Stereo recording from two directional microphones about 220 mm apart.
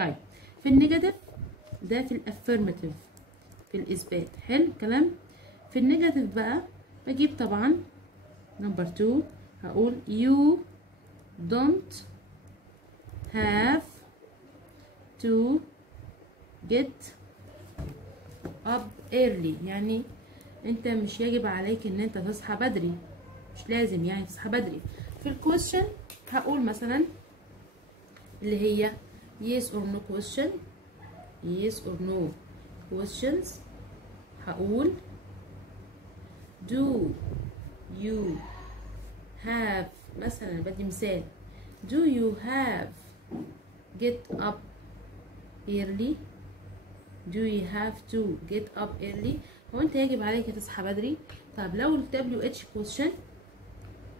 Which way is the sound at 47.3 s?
50° right (ahead or behind).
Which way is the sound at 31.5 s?
50° right (ahead or behind).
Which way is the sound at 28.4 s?
45° right (ahead or behind).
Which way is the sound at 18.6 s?
45° right (ahead or behind).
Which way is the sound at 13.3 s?
50° right (ahead or behind).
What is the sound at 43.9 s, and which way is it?
Speech, 50° right (ahead or behind).